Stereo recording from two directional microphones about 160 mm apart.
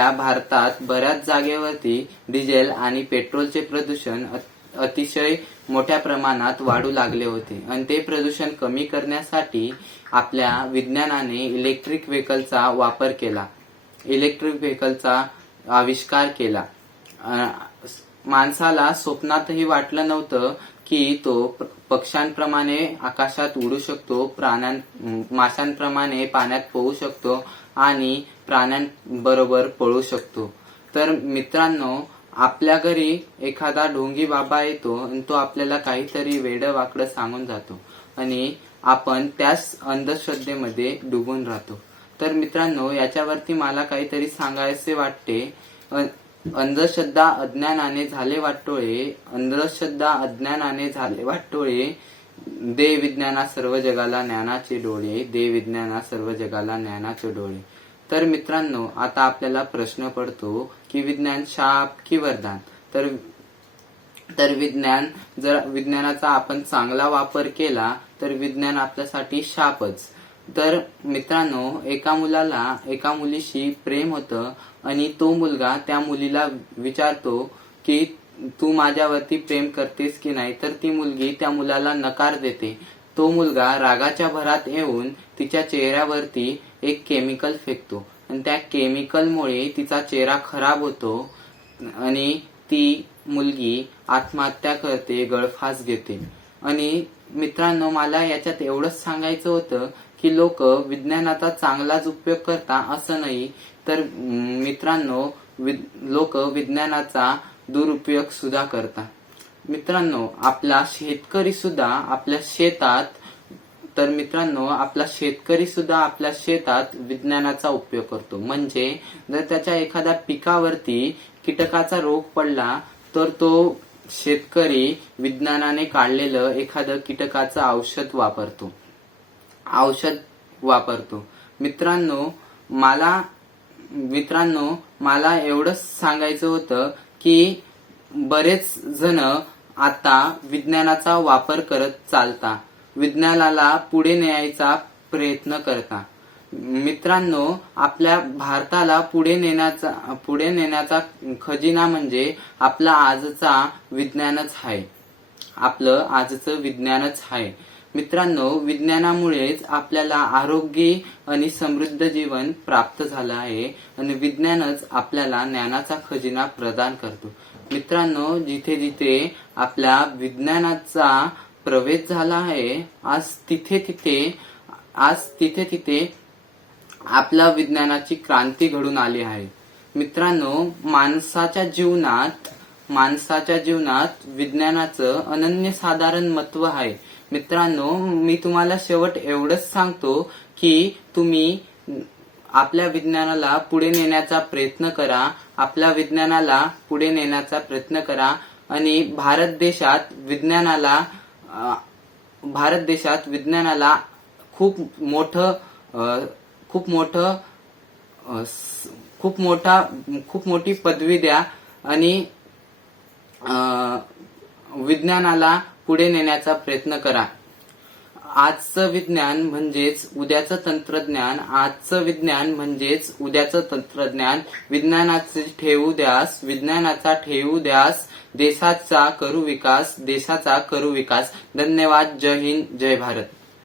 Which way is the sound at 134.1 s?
10° right (ahead or behind).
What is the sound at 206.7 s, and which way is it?
Speech, 10° right (ahead or behind).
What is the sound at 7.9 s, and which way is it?
Speech, 15° right (ahead or behind).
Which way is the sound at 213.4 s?
15° right (ahead or behind).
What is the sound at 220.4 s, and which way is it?
Speech, 15° right (ahead or behind).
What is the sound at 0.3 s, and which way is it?
Speech, 25° right (ahead or behind).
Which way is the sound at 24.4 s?
20° right (ahead or behind).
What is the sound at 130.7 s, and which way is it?
Speech, 15° right (ahead or behind).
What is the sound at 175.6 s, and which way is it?
Speech, 10° right (ahead or behind).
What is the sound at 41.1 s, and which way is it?
Speech, 10° right (ahead or behind).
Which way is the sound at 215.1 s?
25° right (ahead or behind).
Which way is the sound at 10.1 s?
20° right (ahead or behind).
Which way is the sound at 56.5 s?
20° right (ahead or behind).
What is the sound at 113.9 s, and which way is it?
Speech, 15° right (ahead or behind).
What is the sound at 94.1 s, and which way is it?
Speech, 10° right (ahead or behind).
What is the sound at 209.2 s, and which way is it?
Speech, 10° right (ahead or behind).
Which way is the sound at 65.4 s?
10° right (ahead or behind).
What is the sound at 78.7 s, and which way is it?
Speech, 15° right (ahead or behind).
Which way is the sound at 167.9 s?
10° right (ahead or behind).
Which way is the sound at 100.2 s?
10° right (ahead or behind).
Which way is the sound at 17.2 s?
25° right (ahead or behind).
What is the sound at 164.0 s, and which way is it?
Speech, 15° right (ahead or behind).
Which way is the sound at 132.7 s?
20° right (ahead or behind).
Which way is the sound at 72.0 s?
20° right (ahead or behind).